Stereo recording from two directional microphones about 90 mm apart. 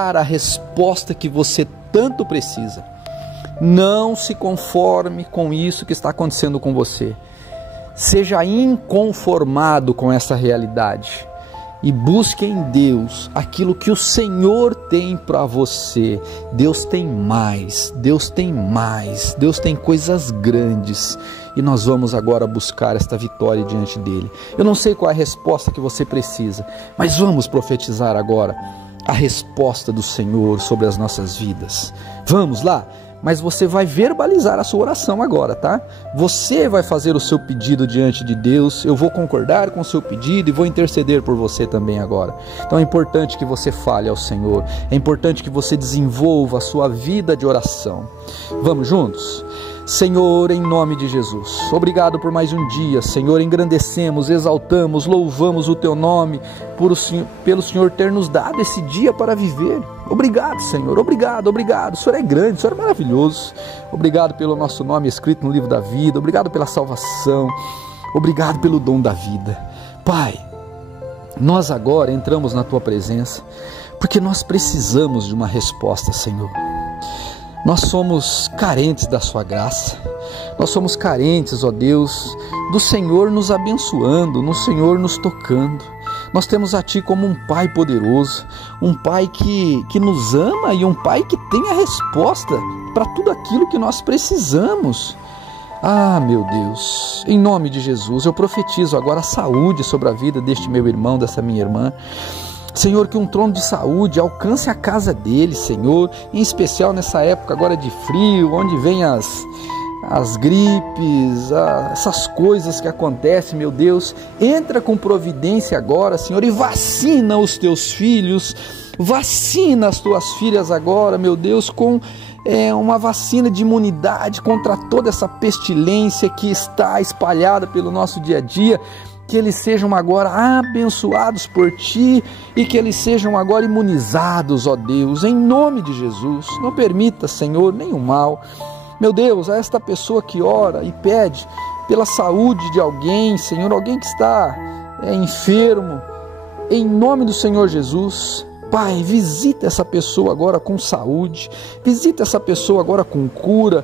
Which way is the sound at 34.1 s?
40° right (ahead or behind).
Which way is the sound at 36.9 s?
45° right (ahead or behind).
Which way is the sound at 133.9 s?
25° right (ahead or behind).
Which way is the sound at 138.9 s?
55° right (ahead or behind).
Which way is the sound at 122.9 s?
50° right (ahead or behind).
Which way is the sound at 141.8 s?
50° right (ahead or behind).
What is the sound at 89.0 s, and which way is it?
Speech, 90° right.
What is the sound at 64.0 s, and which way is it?
Speech, 55° right (ahead or behind).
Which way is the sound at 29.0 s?
70° right (ahead or behind).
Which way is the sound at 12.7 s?
50° right (ahead or behind).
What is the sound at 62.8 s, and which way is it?
Speech, 50° right (ahead or behind).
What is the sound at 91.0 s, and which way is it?
Speech, 55° right (ahead or behind).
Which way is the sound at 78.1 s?
60° right (ahead or behind).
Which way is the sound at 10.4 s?
40° right (ahead or behind).